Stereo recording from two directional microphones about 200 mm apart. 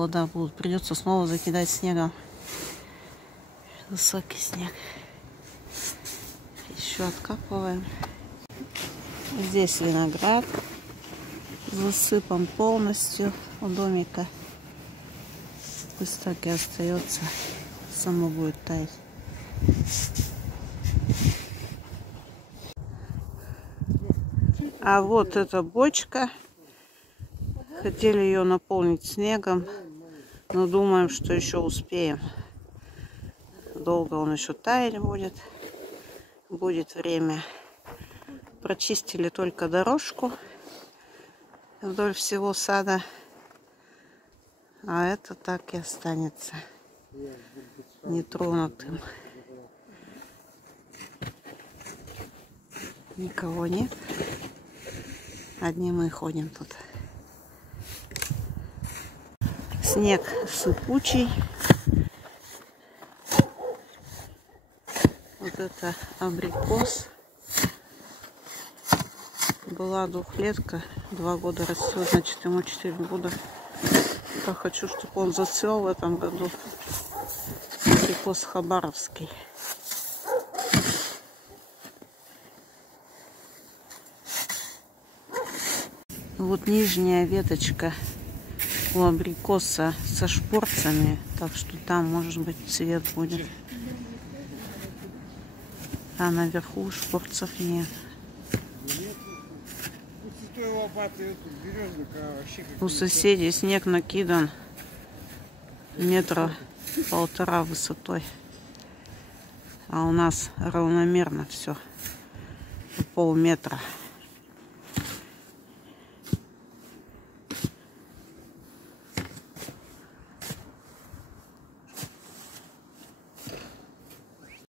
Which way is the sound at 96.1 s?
Centre (ahead or behind).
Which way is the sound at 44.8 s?
Centre (ahead or behind).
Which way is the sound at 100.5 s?
45° right (ahead or behind).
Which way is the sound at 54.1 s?
50° left (ahead or behind).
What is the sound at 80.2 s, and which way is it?
Dog, 25° right (ahead or behind).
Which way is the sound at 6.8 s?
Centre (ahead or behind).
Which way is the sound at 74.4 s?
5° right (ahead or behind).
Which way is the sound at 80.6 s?
45° right (ahead or behind).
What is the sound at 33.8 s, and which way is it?
Speech, centre (ahead or behind).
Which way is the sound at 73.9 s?
45° right (ahead or behind).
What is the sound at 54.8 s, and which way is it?
Boat, 55° left (ahead or behind).